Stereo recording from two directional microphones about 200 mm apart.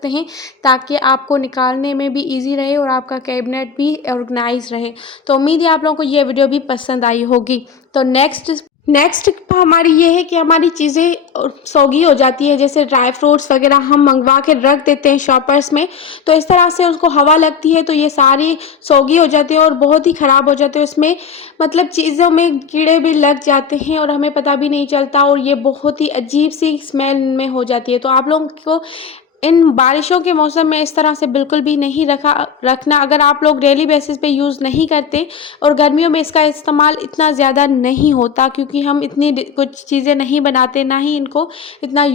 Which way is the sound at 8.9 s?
40° left (ahead or behind).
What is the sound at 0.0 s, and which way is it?
A woman's voice, 20° left (ahead or behind).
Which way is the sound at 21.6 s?
30° left (ahead or behind).